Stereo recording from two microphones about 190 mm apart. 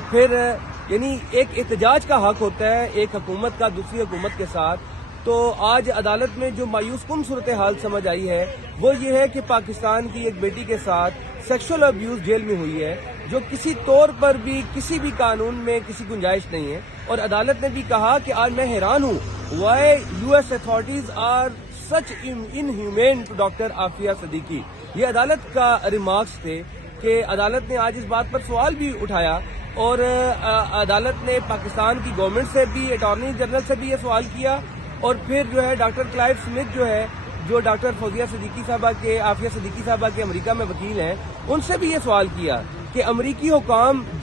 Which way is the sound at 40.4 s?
20° right (ahead or behind).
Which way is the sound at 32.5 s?
10° right (ahead or behind).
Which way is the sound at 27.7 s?
30° right (ahead or behind).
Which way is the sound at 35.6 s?
35° right (ahead or behind).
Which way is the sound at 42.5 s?
35° right (ahead or behind).